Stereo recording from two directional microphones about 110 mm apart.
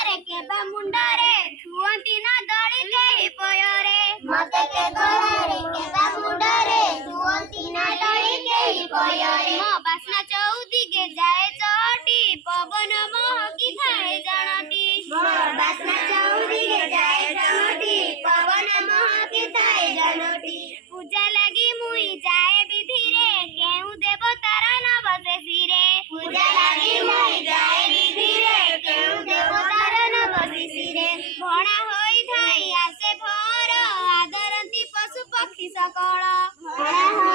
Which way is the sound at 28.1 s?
30° right (ahead or behind).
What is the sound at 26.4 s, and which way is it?
Child singing, 35° right (ahead or behind).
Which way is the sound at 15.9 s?
45° right (ahead or behind).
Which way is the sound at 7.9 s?
10° right (ahead or behind).